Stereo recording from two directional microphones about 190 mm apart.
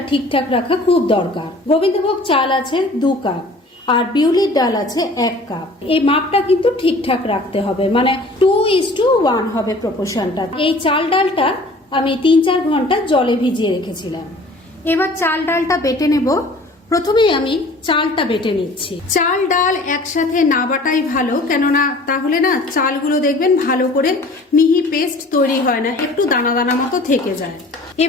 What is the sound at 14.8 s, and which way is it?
A woman's voice, 10° left (ahead or behind).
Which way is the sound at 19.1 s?
40° left (ahead or behind).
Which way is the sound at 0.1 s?
25° left (ahead or behind).